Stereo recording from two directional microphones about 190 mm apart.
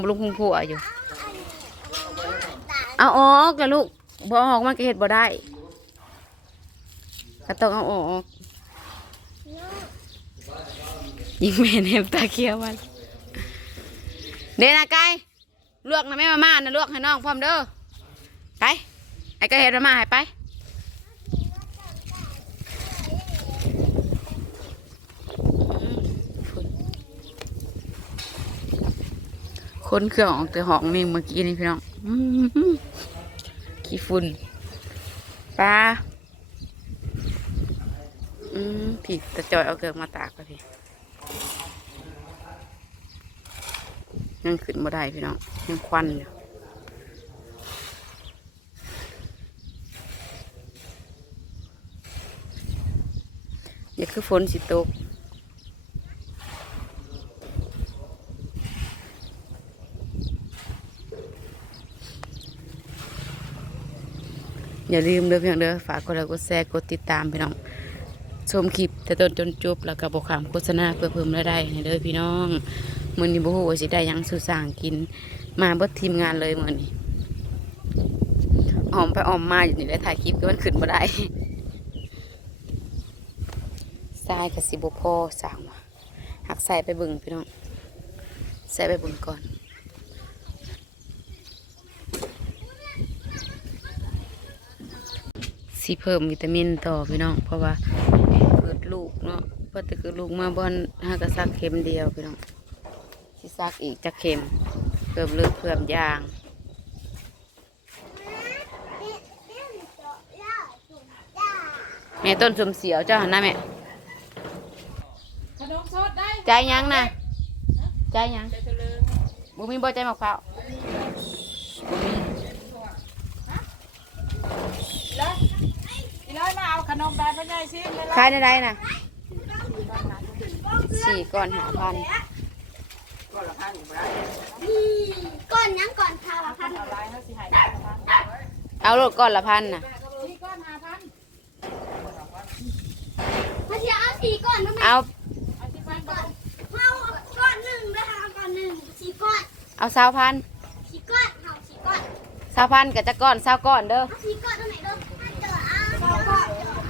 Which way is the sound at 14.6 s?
15° right (ahead or behind).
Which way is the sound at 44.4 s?
15° right (ahead or behind).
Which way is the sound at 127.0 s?
10° right (ahead or behind).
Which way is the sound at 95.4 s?
5° right (ahead or behind).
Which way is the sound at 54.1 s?
5° right (ahead or behind).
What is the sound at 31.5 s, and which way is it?
Speech, centre (ahead or behind).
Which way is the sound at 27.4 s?
Centre (ahead or behind).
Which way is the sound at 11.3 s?
Centre (ahead or behind).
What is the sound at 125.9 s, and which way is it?
Children playing, 5° left (ahead or behind).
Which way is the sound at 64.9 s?
10° right (ahead or behind).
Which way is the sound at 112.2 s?
Centre (ahead or behind).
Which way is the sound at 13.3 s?
5° right (ahead or behind).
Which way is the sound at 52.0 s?
60° right (ahead or behind).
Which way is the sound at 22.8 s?
60° right (ahead or behind).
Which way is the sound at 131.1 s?
Centre (ahead or behind).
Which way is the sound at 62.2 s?
Centre (ahead or behind).